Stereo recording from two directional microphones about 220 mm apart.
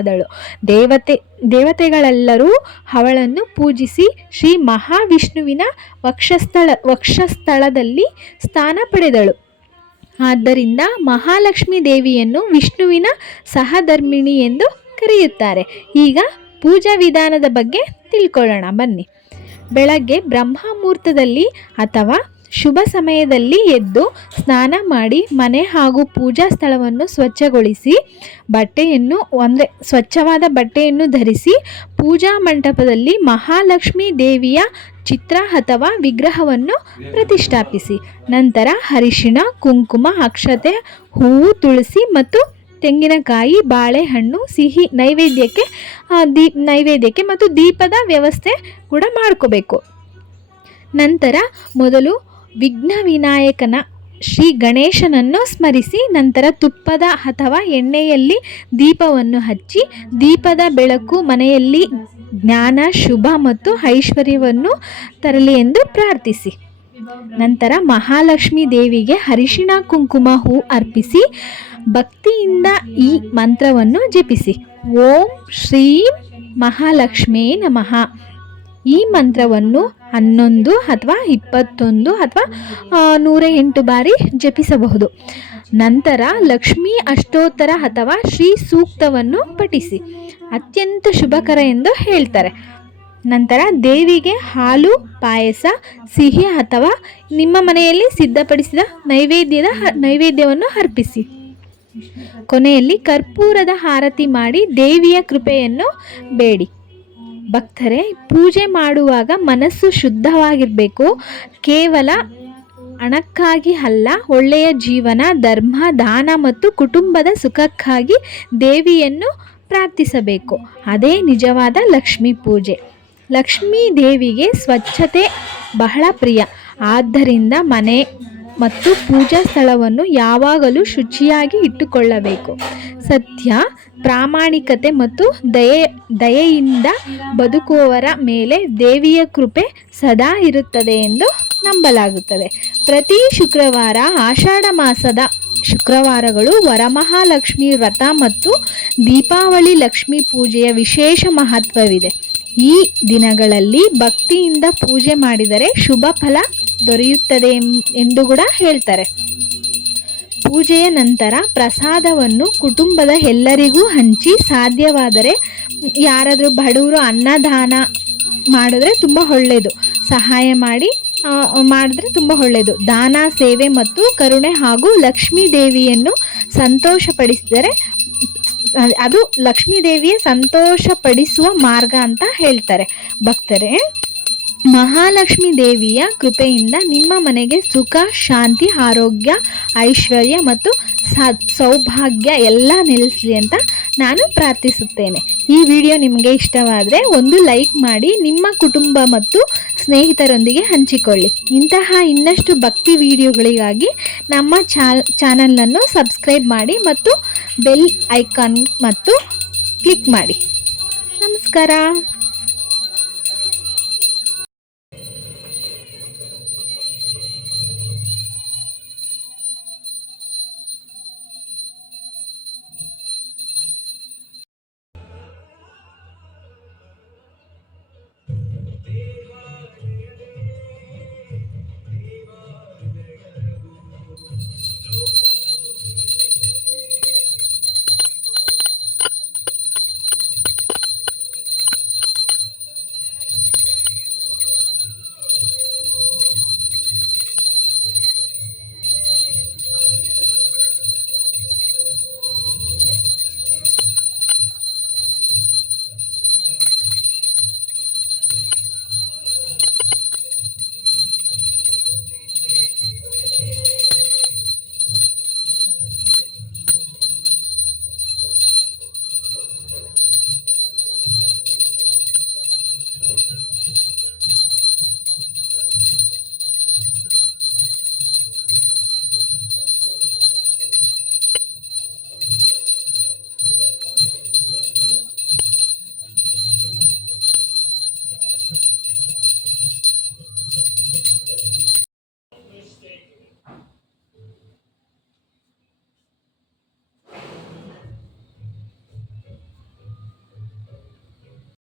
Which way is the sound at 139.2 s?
40° left (ahead or behind).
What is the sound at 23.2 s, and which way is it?
A woman's voice, 40° left (ahead or behind).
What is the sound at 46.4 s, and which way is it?
A woman's voice, 40° left (ahead or behind).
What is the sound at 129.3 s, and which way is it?
Speech, 40° left (ahead or behind).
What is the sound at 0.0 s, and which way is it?
Speech, 40° left (ahead or behind).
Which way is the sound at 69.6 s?
40° left (ahead or behind).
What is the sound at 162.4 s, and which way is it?
Speech, 40° left (ahead or behind).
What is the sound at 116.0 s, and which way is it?
Speech, 40° left (ahead or behind).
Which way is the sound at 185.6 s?
40° left (ahead or behind).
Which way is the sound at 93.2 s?
40° left (ahead or behind).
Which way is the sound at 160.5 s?
40° left (ahead or behind).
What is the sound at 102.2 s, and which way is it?
A woman's voice, 40° left (ahead or behind).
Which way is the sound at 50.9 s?
40° left (ahead or behind).